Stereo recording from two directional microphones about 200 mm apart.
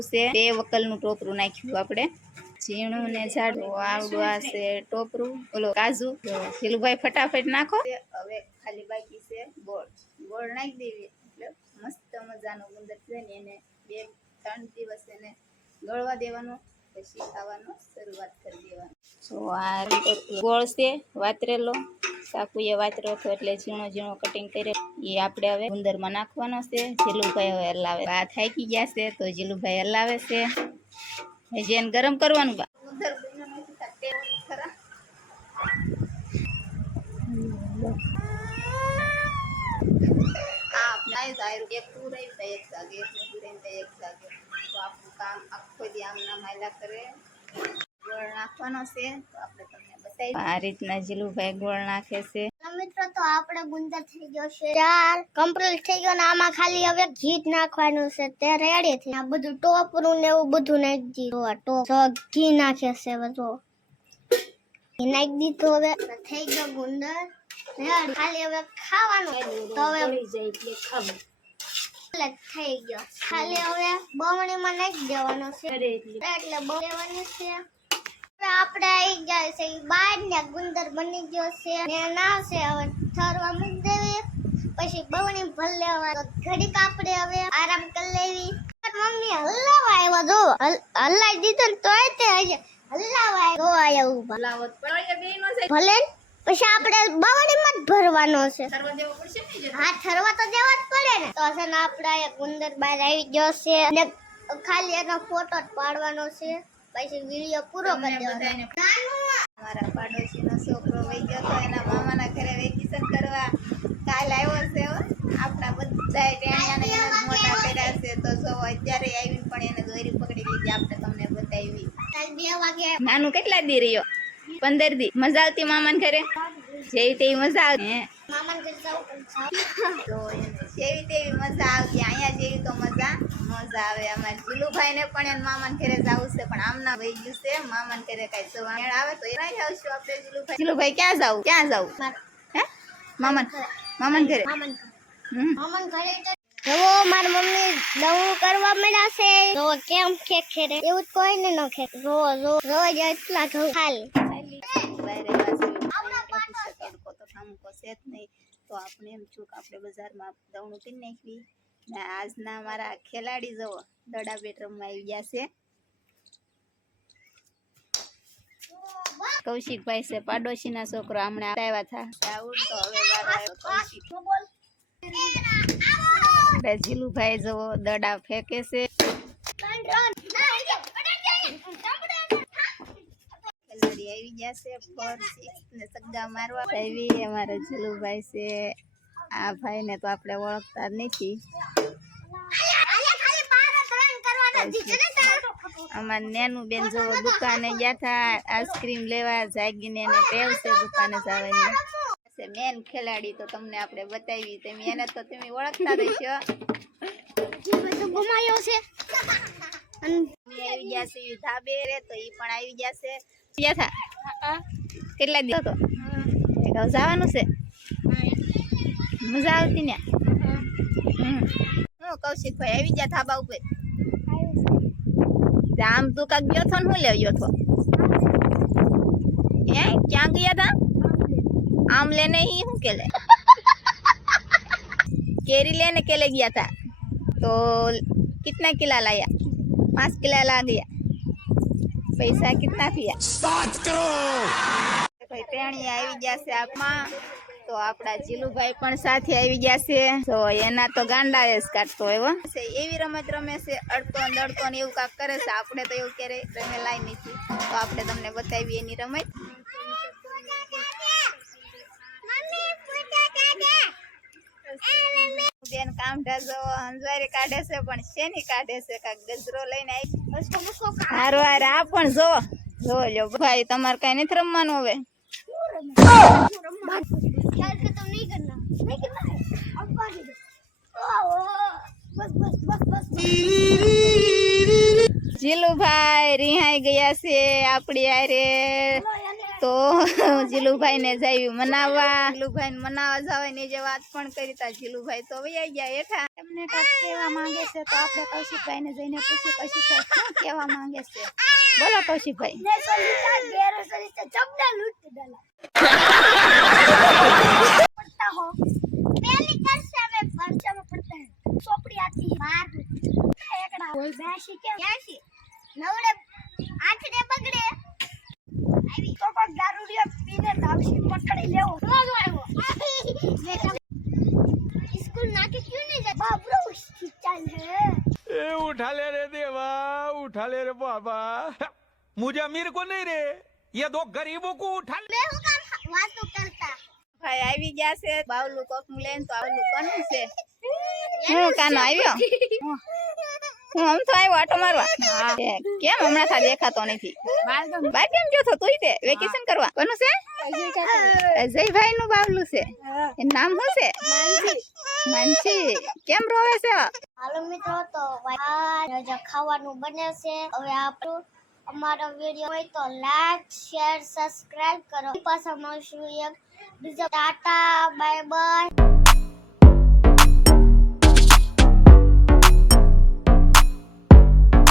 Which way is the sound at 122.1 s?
50° right (ahead or behind).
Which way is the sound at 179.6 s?
55° left (ahead or behind).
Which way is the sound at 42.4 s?
Centre (ahead or behind).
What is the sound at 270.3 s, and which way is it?
Speech, 40° right (ahead or behind).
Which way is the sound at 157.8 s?
Centre (ahead or behind).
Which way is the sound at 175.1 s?
40° left (ahead or behind).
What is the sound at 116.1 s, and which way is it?
Child singing, 5° right (ahead or behind).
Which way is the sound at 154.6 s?
5° left (ahead or behind).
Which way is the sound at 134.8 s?
10° right (ahead or behind).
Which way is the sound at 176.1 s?
15° left (ahead or behind).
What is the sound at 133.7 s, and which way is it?
Child singing, centre (ahead or behind).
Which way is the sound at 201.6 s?
10° right (ahead or behind).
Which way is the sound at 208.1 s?
60° right (ahead or behind).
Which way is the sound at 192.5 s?
50° right (ahead or behind).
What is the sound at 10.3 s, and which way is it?
Speech, centre (ahead or behind).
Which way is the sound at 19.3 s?
Centre (ahead or behind).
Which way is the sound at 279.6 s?
15° right (ahead or behind).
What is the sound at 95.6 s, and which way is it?
A child's voice, 5° left (ahead or behind).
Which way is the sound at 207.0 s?
55° left (ahead or behind).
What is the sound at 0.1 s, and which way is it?
A woman's voice, centre (ahead or behind).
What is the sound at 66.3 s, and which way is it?
A woman's voice, centre (ahead or behind).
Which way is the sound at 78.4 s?
5° left (ahead or behind).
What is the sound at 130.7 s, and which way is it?
Child singing, centre (ahead or behind).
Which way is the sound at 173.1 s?
Centre (ahead or behind).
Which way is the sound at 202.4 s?
Centre (ahead or behind).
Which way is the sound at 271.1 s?
10° left (ahead or behind).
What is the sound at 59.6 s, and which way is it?
A woman's voice, 20° left (ahead or behind).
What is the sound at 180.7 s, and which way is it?
Children playing, 35° left (ahead or behind).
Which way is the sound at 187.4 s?
10° left (ahead or behind).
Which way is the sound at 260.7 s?
20° right (ahead or behind).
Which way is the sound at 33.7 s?
Centre (ahead or behind).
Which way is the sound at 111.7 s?
Centre (ahead or behind).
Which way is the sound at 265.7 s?
Centre (ahead or behind).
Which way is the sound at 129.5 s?
15° right (ahead or behind).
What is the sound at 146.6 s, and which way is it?
A child's voice, centre (ahead or behind).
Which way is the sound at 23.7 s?
Centre (ahead or behind).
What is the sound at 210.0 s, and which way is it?
A child's voice, 55° right (ahead or behind).